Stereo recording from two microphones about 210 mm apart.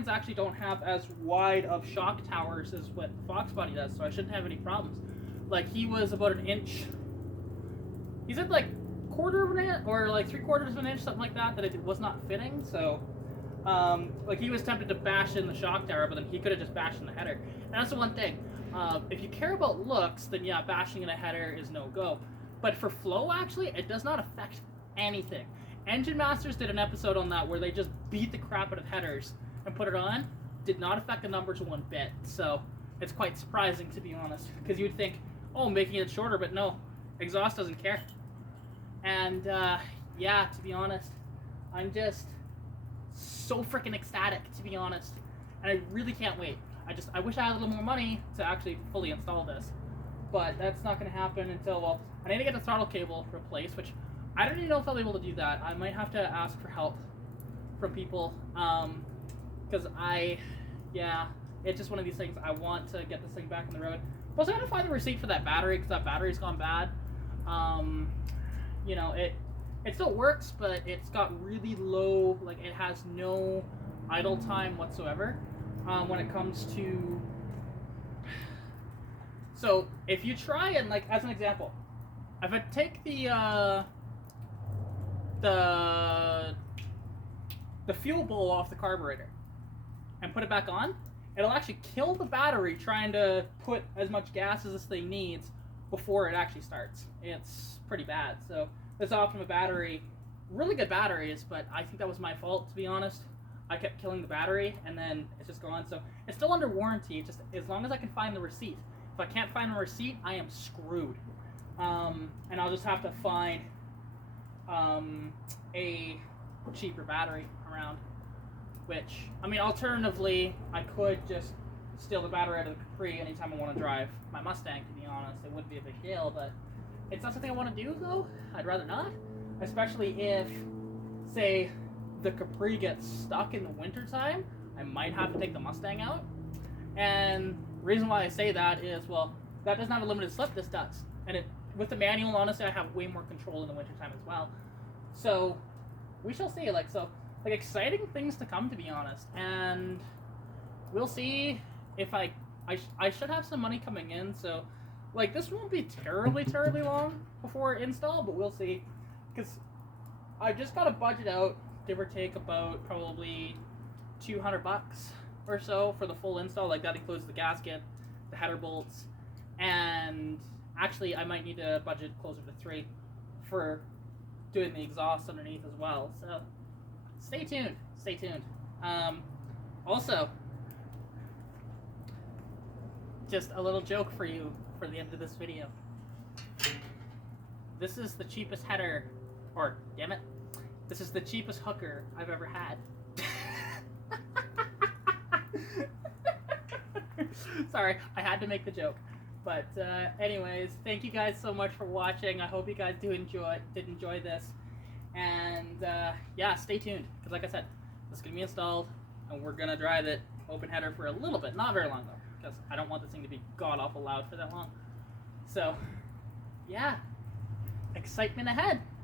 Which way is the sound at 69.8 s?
Centre (ahead or behind).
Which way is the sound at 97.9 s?
Centre (ahead or behind).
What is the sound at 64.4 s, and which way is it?
Speech, centre (ahead or behind).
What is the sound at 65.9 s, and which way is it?
Speech, centre (ahead or behind).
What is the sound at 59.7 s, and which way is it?
Speech, centre (ahead or behind).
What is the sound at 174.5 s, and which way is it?
Speech, centre (ahead or behind).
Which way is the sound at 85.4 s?
Centre (ahead or behind).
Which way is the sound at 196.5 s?
5° left (ahead or behind).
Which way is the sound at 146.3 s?
Centre (ahead or behind).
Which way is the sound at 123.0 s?
Centre (ahead or behind).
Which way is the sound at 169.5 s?
Centre (ahead or behind).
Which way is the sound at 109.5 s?
Centre (ahead or behind).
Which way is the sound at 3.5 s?
Centre (ahead or behind).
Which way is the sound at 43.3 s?
Centre (ahead or behind).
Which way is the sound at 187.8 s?
Centre (ahead or behind).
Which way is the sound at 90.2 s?
Centre (ahead or behind).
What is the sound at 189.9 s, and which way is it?
Speech, centre (ahead or behind).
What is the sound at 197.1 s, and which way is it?
A woman's voice, centre (ahead or behind).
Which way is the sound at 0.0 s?
Centre (ahead or behind).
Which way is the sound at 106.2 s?
Centre (ahead or behind).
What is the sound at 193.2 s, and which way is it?
Chicken, centre (ahead or behind).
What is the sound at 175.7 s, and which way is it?
Speech, centre (ahead or behind).